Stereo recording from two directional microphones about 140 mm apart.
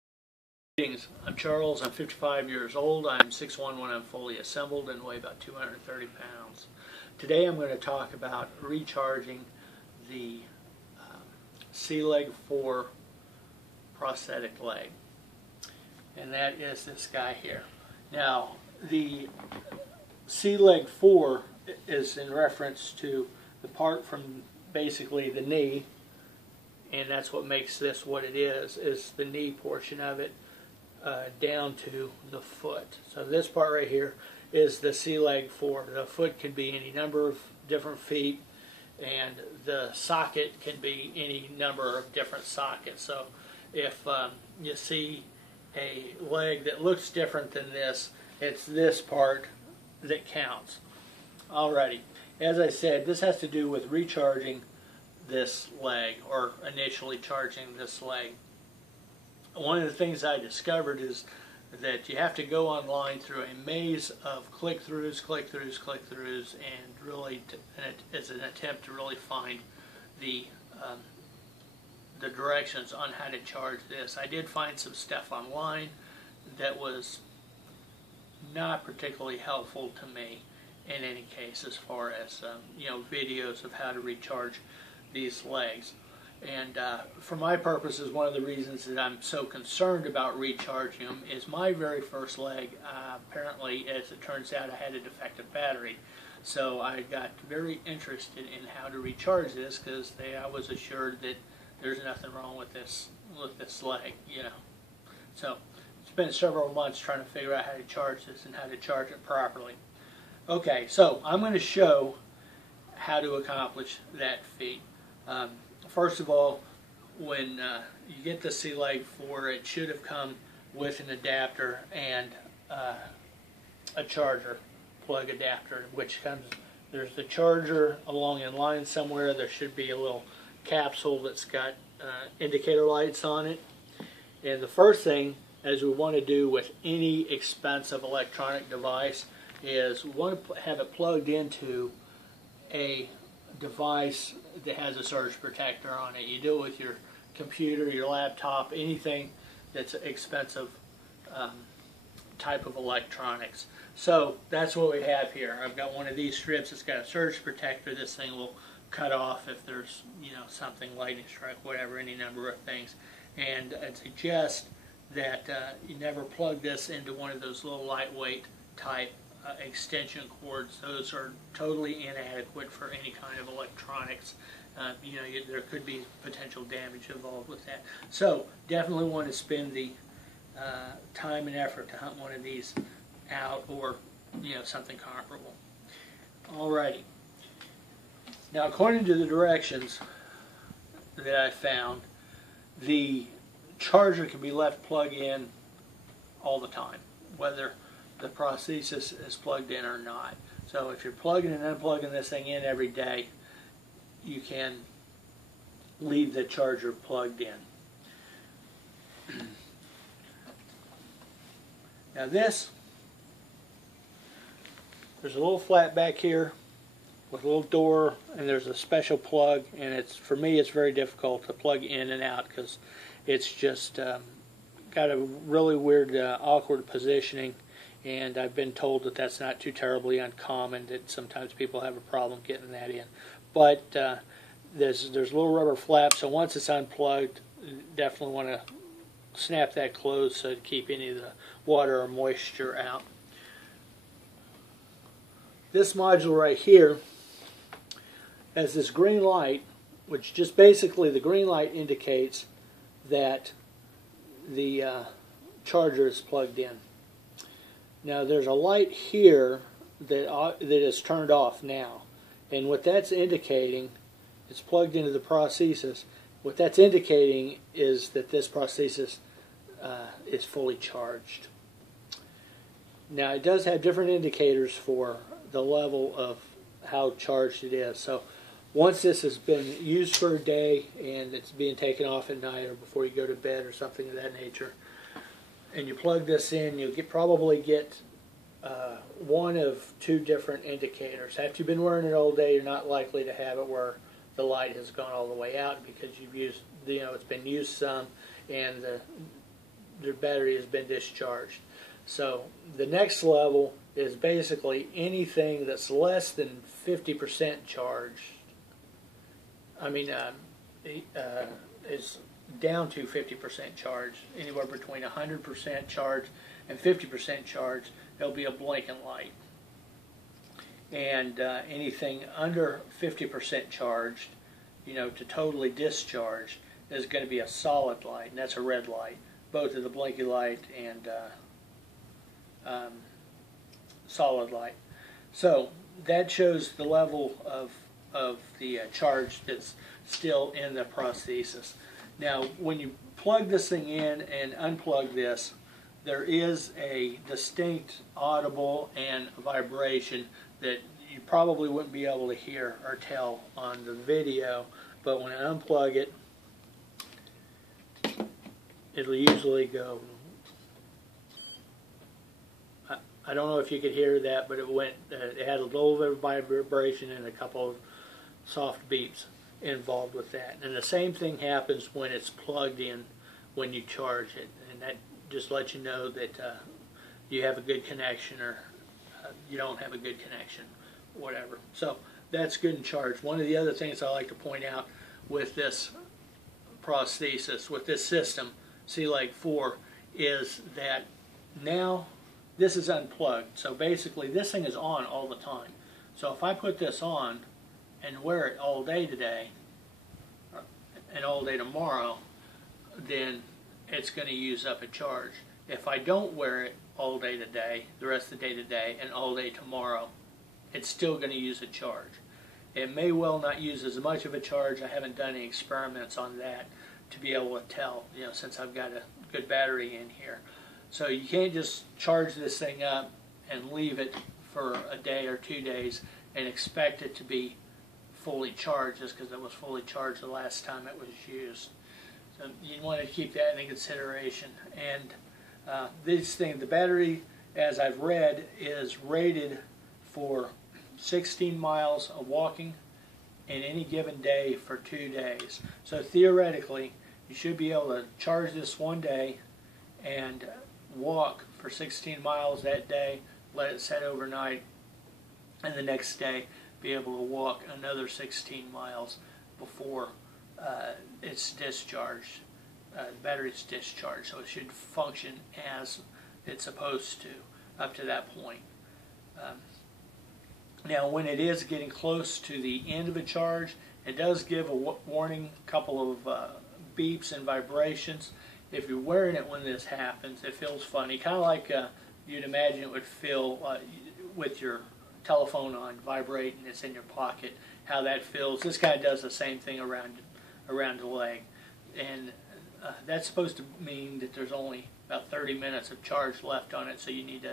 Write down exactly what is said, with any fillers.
Greetings, I'm Charles, I'm fifty-five years old, I'm six one when I'm fully assembled and weigh about two hundred thirty pounds. Today I'm going to talk about recharging the um, C-Leg four prosthetic leg, and that is this guy here. Now the C-Leg four is in reference to the part from basically the knee, and that's what makes this what it is, is the knee portion of it uh, down to the foot. So this part right here is the C-Leg four. The foot can be any number of different feet, and the socket can be any number of different sockets. So if um, you see a leg that looks different than this, it's this part that counts. Alrighty, as I said, this has to do with recharging this leg, or initially charging this leg. One of the things I discovered is that you have to go online through a maze of click-throughs, click-throughs, click-throughs, and really, to, and it, as an attempt to really find the um, the directions on how to charge this. I did find some stuff online that was not particularly helpful to me in any case, as far as um, you know, videos of how to recharge these legs. And uh, for my purposes, one of the reasons that I'm so concerned about recharging them is my very first leg, uh, apparently, as it turns out, I had a defective battery. So I got very interested in how to recharge this, because I was assured that there's nothing wrong with this with this leg, you know. So it's been several months trying to figure out how to charge this and how to charge it properly. Okay, so I'm going to show how to accomplish that feat. Um, first of all, when uh, you get the C-Leg four, it should have come with an adapter and uh, a charger plug adapter, which comes, there's the charger along in line somewhere. There should be a little capsule that's got uh, indicator lights on it. And the first thing, as we want to do with any expensive electronic device, is we want to have it plugged into a device that has a surge protector on it. You do it with your computer, your laptop, anything that's an expensive um, type of electronics. So that's what we have here. I've got one of these strips. It's got a surge protector. This thing will cut off if there's, you know, something, lightning strike, whatever, any number of things. And I'd suggest that uh, you never plug this into one of those little lightweight type Uh, extension cords. Those are totally inadequate for any kind of electronics. Uh, you know, you, there could be potential damage involved with that. So definitely want to spend the uh, time and effort to hunt one of these out, or you know, something comparable. Alrighty. Now, according to the directions that I found, the charger can be left plugged in all the time, whether the prosthesis is plugged in or not. So if you're plugging and unplugging this thing in every day, you can leave the charger plugged in. Now this, there's a little flat back here with a little door, and there's a special plug, and it's, for me, it's very difficult to plug in and out because it's just um, got a really weird, uh, awkward positioning. And I've been told that that's not too terribly uncommon, that sometimes people have a problem getting that in. But uh, there's, there's a little rubber flap, so once it's unplugged, you definitely want to snap that closed so to keep any of the water or moisture out. This module right here has this green light, which just basically, the green light indicates that the uh, charger is plugged in. Now there's a light here that uh, that is turned off now, and what that's indicating, it's plugged into the prosthesis. What that's indicating is that this prosthesis uh, is fully charged. Now it does have different indicators for the level of how charged it is. So once this has been used for a day and it's being taken off at night or before you go to bed or something of that nature, and you plug this in, you'll get, probably get uh, one of two different indicators. After you've been wearing it all day, you're not likely to have it where the light has gone all the way out because you've used, you know, it's been used some and the, the battery has been discharged. So the next level is basically anything that's less than fifty percent charged. I mean, uh, uh, is down to fifty percent charged. Anywhere between one hundred percent charged and fifty percent charged, there'll be a blinking light. And uh, anything under fifty percent charged, you know, to totally discharged, is going to be a solid light, and that's a red light. Both of the blinky light and uh, um, solid light. So that shows the level of of the uh, charge that's still in the prosthesis. Now, when you plug this thing in and unplug this, there is a distinct audible and vibration that you probably wouldn't be able to hear or tell on the video, but when I unplug it, it'll usually go. I, I don't know if you could hear that, but it went. Uh, it had a little bit of vibration and a couple of soft beeps involved with that. And the same thing happens when it's plugged in when you charge it, and that just lets you know that uh, you have a good connection or uh, you don't have a good connection, whatever. So that's good and charged. One of the other things I like to point out with this prosthesis, with this system, C-Leg four, is that now this is unplugged. So basically this thing is on all the time. So if I put this on and wear it all day today and all day tomorrow, then it's going to use up a charge. If I don't wear it all day today, the rest of the day today, and all day tomorrow, it's still going to use a charge. It may well not use as much of a charge. I haven't done any experiments on that to be able to tell, you know, since I've got a good battery in here. So you can't just charge this thing up and leave it for a day or two days and expect it to be fully charged just because it was fully charged the last time it was used. So you want to keep that in consideration. And uh, this thing, the battery, as I've read, is rated for sixteen miles of walking in any given day for two days. So theoretically, you should be able to charge this one day and walk for sixteen miles that day, let it set overnight, and the next day be able to walk another sixteen miles before uh, it's discharged. Uh, the battery's discharged, so it should function as it's supposed to up to that point. Um, now, when it is getting close to the end of a charge, it does give a warning, a couple of uh, beeps and vibrations. If you're wearing it when this happens, it feels funny, kind of like uh, you'd imagine it would feel uh, with your telephone on vibrate and it's in your pocket, how that feels. This guy does the same thing around around the leg, and uh, that's supposed to mean that there's only about thirty minutes of charge left on it, so you need to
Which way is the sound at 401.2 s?
Centre (ahead or behind).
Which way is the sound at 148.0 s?
10° right (ahead or behind).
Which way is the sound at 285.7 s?
5° right (ahead or behind).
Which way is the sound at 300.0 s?
25° right (ahead or behind).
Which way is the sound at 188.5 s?
10° right (ahead or behind).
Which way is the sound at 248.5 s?
25° right (ahead or behind).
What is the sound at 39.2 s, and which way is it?
Speech, 15° right (ahead or behind).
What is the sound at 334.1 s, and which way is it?
A man's voice, 5° right (ahead or behind).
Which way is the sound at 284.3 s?
15° right (ahead or behind).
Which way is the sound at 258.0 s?
25° right (ahead or behind).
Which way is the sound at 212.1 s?
5° right (ahead or behind).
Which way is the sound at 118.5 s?
Centre (ahead or behind).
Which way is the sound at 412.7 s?
5° right (ahead or behind).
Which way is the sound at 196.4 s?
5° left (ahead or behind).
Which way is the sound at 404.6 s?
5° right (ahead or behind).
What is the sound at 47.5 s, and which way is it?
Speech, 10° right (ahead or behind).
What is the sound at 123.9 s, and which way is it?
Speech, 15° right (ahead or behind).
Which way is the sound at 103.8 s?
5° left (ahead or behind).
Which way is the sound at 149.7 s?
10° right (ahead or behind).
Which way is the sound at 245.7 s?
25° right (ahead or behind).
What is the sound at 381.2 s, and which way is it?
Speech, 10° right (ahead or behind).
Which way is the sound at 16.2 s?
15° right (ahead or behind).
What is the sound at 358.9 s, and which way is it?
Speech, 10° right (ahead or behind).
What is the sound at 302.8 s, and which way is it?
Speech, 20° right (ahead or behind).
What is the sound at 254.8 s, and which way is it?
Speech, 25° right (ahead or behind).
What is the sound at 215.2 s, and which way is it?
Speech, 10° right (ahead or behind).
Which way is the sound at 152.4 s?
Centre (ahead or behind).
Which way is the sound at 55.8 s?
5° right (ahead or behind).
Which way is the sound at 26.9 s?
20° right (ahead or behind).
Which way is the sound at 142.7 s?
35° right (ahead or behind).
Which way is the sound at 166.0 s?
Centre (ahead or behind).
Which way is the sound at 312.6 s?
10° right (ahead or behind).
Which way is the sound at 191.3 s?
Centre (ahead or behind).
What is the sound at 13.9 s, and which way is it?
Speech, 5° right (ahead or behind).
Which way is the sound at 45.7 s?
10° right (ahead or behind).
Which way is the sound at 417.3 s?
10° right (ahead or behind).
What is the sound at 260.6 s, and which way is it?
Speech, 30° right (ahead or behind).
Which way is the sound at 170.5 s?
5° right (ahead or behind).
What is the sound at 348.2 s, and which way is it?
Speech, 5° right (ahead or behind).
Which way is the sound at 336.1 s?
5° right (ahead or behind).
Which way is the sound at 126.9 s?
10° right (ahead or behind).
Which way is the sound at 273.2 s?
25° right (ahead or behind).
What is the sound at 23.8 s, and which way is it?
Speech, 15° right (ahead or behind).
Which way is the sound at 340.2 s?
10° right (ahead or behind).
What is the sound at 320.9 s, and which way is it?
Speech, 10° right (ahead or behind).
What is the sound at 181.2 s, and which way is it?
Speech, centre (ahead or behind).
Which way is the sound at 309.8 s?
15° right (ahead or behind).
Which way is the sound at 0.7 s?
Centre (ahead or behind).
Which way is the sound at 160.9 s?
5° right (ahead or behind).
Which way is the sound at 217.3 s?
Centre (ahead or behind).